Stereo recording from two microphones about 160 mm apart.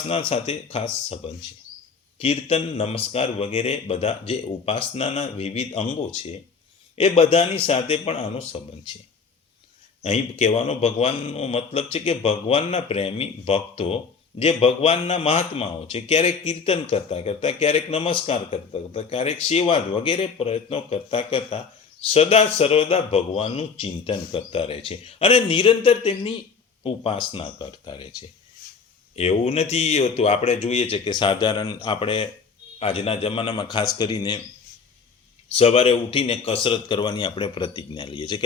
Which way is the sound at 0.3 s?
40° left (ahead or behind).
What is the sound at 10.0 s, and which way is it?
A man's voice, 45° left (ahead or behind).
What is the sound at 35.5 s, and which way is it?
A man's voice, 35° left (ahead or behind).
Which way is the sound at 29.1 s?
40° left (ahead or behind).